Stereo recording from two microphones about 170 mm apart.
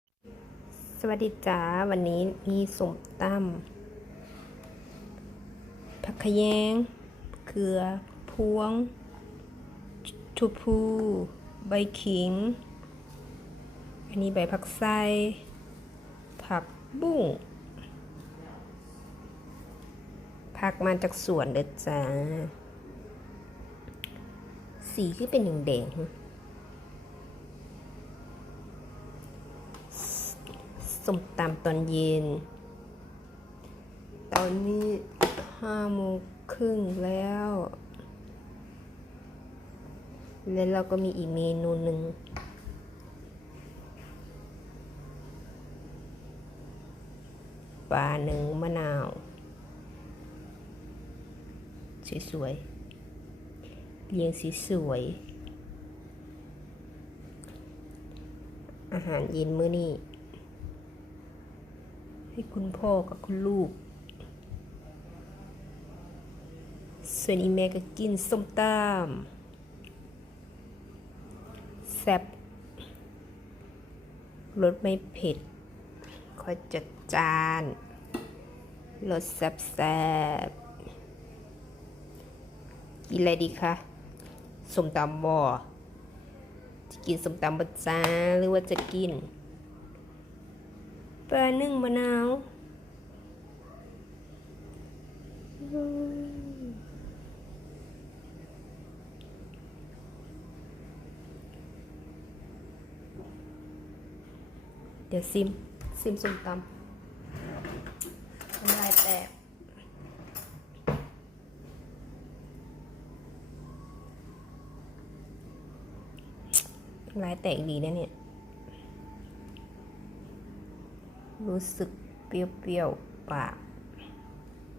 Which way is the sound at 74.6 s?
10° left (ahead or behind).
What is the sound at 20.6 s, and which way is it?
A woman's voice, 5° left (ahead or behind).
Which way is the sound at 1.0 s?
10° left (ahead or behind).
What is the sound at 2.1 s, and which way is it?
Speech, 40° left (ahead or behind).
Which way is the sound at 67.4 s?
15° left (ahead or behind).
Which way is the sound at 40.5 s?
10° left (ahead or behind).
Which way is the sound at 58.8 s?
20° left (ahead or behind).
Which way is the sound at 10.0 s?
Centre (ahead or behind).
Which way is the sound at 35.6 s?
Centre (ahead or behind).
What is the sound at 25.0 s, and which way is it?
A woman's voice, 10° left (ahead or behind).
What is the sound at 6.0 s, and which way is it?
A woman's voice, 5° left (ahead or behind).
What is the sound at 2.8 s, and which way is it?
A woman's voice, 10° left (ahead or behind).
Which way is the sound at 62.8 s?
15° left (ahead or behind).